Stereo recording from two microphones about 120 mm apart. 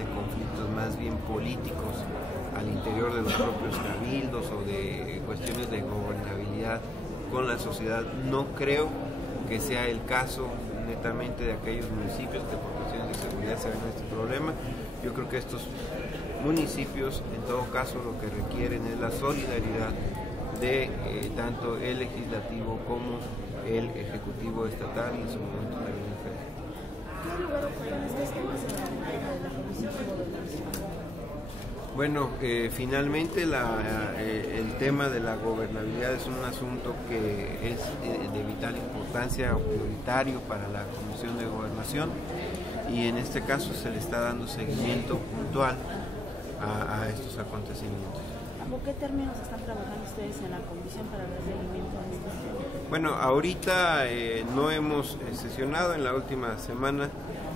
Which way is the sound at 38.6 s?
10° left (ahead or behind).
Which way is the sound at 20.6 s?
5° left (ahead or behind).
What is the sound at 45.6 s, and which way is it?
Speech, centre (ahead or behind).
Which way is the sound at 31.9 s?
10° left (ahead or behind).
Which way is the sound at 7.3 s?
5° left (ahead or behind).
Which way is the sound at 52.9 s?
5° left (ahead or behind).